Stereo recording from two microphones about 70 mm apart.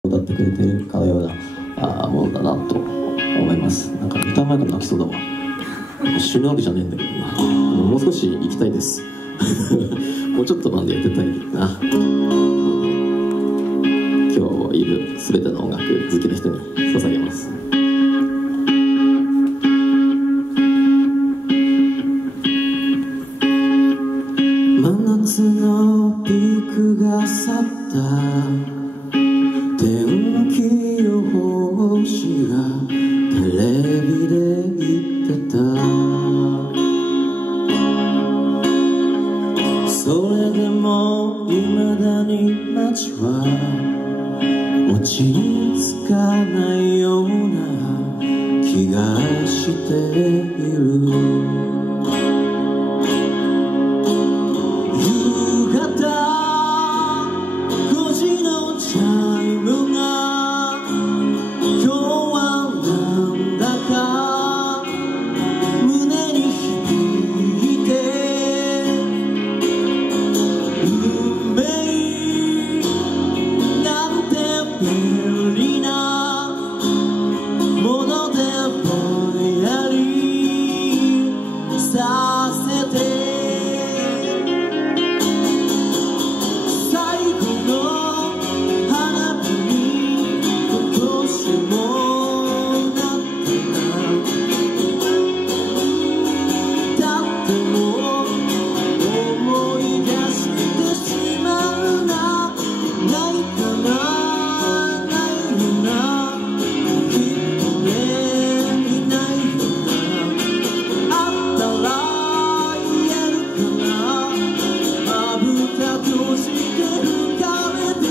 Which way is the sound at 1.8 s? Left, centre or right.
Left.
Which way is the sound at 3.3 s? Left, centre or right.
Left.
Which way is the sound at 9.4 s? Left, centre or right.
Left.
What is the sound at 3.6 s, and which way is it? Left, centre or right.
Speech, left.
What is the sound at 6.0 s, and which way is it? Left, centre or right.
Speech, left.